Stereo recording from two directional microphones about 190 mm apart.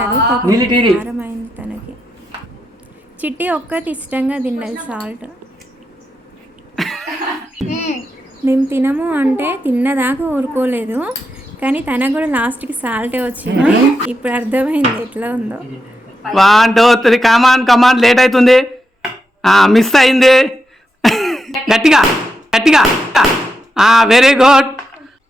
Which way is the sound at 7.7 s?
40° left (ahead or behind).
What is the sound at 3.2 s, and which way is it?
A woman's voice, 10° right (ahead or behind).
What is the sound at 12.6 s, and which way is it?
A man's voice, 10° right (ahead or behind).